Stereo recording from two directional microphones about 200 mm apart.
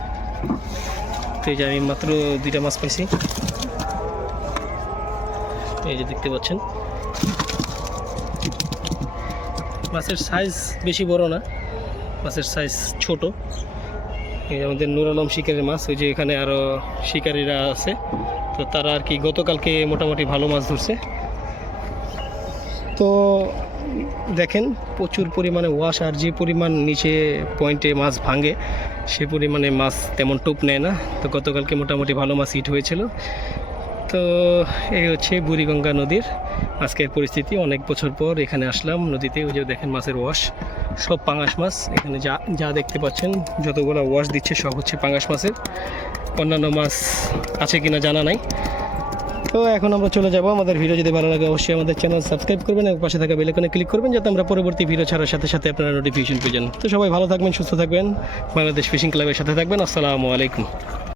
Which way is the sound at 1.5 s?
10° right (ahead or behind).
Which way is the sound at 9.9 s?
Centre (ahead or behind).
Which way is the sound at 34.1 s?
10° right (ahead or behind).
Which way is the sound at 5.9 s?
5° right (ahead or behind).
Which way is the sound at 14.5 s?
15° right (ahead or behind).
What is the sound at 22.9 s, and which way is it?
Speech, 45° right (ahead or behind).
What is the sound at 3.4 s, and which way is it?
Clip-clop, 35° right (ahead or behind).